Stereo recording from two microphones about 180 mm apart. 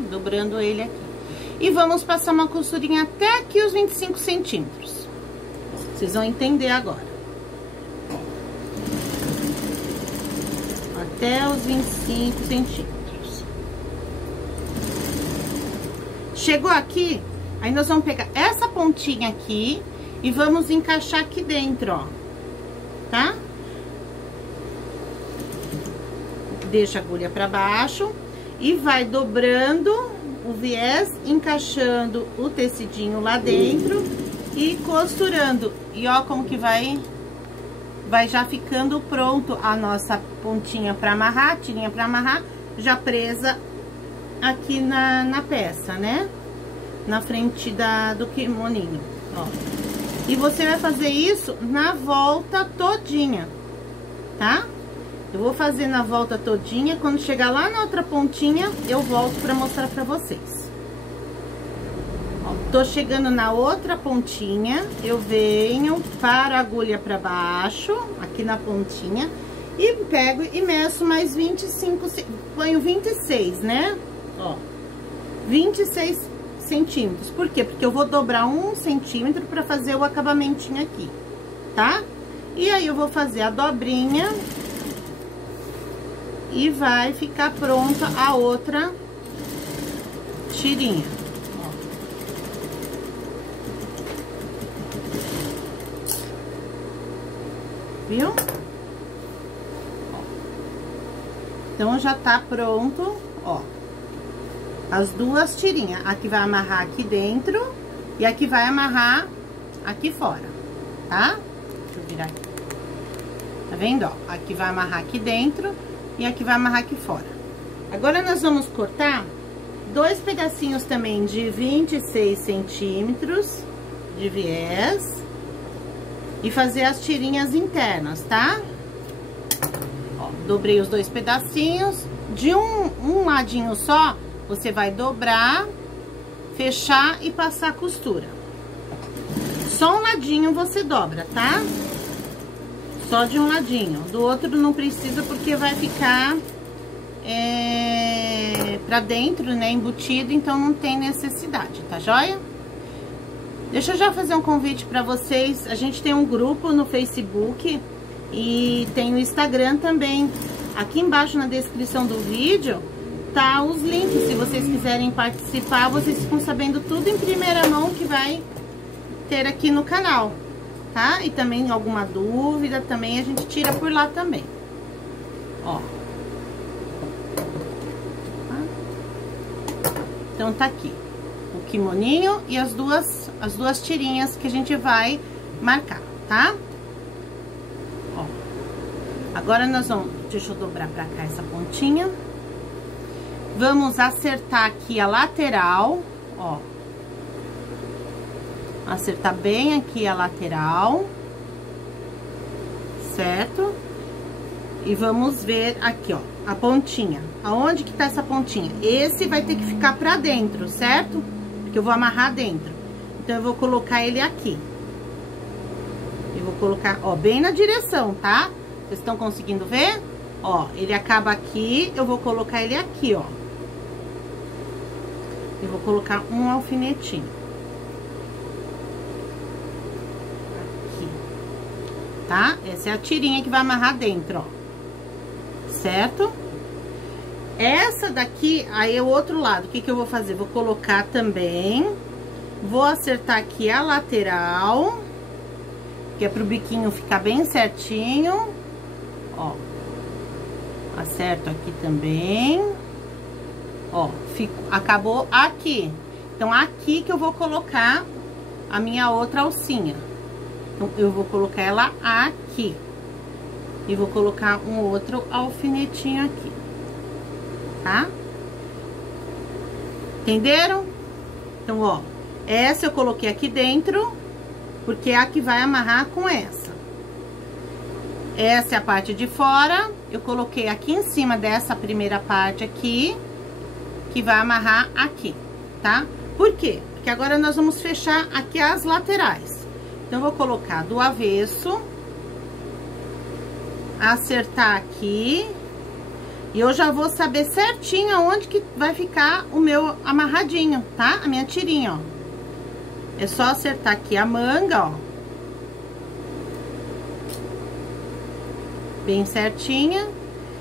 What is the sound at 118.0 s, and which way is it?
A woman's voice, 5° right (ahead or behind).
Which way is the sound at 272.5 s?
5° right (ahead or behind).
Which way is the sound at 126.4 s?
Centre (ahead or behind).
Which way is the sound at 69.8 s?
15° right (ahead or behind).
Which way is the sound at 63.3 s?
10° right (ahead or behind).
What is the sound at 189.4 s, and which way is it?
A woman's voice, centre (ahead or behind).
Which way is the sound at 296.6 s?
Centre (ahead or behind).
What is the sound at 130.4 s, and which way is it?
A woman's voice, centre (ahead or behind).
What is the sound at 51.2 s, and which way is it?
A woman's voice, 10° right (ahead or behind).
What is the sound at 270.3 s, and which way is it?
A woman's voice, 5° right (ahead or behind).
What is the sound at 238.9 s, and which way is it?
A woman's voice, 5° right (ahead or behind).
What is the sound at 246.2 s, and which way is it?
A woman's voice, 10° right (ahead or behind).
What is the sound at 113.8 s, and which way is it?
A woman's voice, 5° right (ahead or behind).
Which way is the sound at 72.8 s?
10° right (ahead or behind).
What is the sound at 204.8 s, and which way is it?
A woman's voice, 10° right (ahead or behind).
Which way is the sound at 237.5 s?
10° right (ahead or behind).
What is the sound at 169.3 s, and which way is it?
A woman's voice, centre (ahead or behind).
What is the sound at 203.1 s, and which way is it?
A woman's voice, 10° right (ahead or behind).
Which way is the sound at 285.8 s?
Centre (ahead or behind).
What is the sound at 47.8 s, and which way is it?
A woman's voice, 10° right (ahead or behind).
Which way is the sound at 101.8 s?
15° right (ahead or behind).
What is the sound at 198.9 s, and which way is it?
A woman's voice, 5° right (ahead or behind).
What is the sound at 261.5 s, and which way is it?
A woman's voice, 10° right (ahead or behind).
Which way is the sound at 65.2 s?
5° right (ahead or behind).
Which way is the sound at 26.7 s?
5° left (ahead or behind).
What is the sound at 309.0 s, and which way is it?
A woman's voice, 5° right (ahead or behind).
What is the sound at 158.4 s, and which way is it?
A woman's voice, 5° left (ahead or behind).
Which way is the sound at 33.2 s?
5° left (ahead or behind).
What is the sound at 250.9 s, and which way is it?
A woman's voice, 5° right (ahead or behind).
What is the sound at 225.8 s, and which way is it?
A woman's voice, 10° right (ahead or behind).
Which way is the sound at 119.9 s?
5° left (ahead or behind).